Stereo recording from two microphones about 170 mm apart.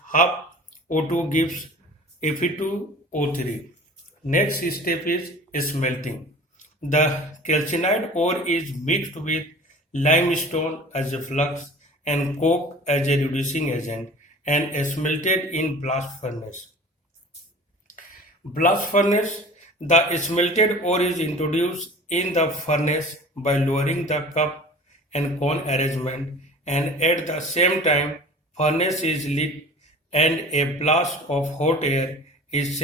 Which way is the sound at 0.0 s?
50° left (ahead or behind).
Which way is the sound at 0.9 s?
50° left (ahead or behind).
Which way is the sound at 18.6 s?
50° left (ahead or behind).